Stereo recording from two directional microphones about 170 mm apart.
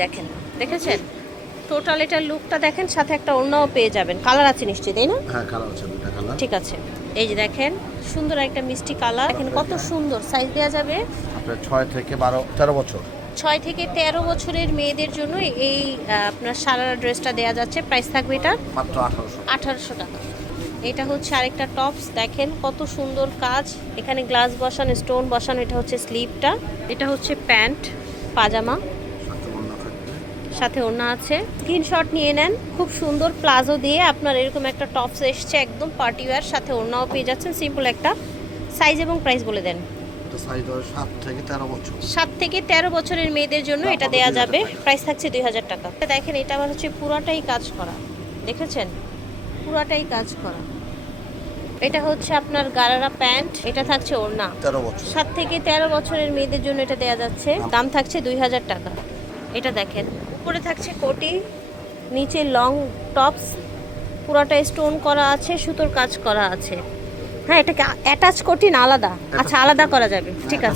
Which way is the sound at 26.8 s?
10° right (ahead or behind).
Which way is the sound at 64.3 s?
5° right (ahead or behind).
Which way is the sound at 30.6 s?
10° right (ahead or behind).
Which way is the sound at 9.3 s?
15° right (ahead or behind).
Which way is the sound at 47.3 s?
5° left (ahead or behind).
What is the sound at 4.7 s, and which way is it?
A woman's voice, 20° right (ahead or behind).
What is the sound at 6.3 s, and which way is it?
A woman's voice, 5° right (ahead or behind).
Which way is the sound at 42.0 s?
5° right (ahead or behind).